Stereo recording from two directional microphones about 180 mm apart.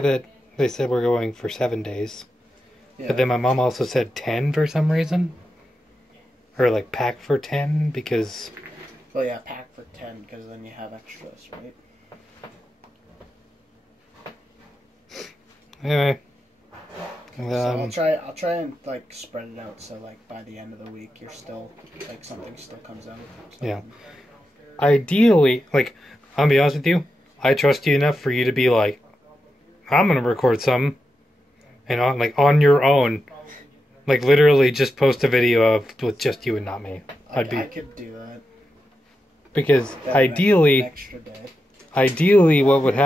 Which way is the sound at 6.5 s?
Centre (ahead or behind).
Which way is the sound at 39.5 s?
5° left (ahead or behind).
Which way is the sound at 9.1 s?
50° right (ahead or behind).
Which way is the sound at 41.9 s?
5° left (ahead or behind).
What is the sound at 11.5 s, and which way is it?
Speech, 25° left (ahead or behind).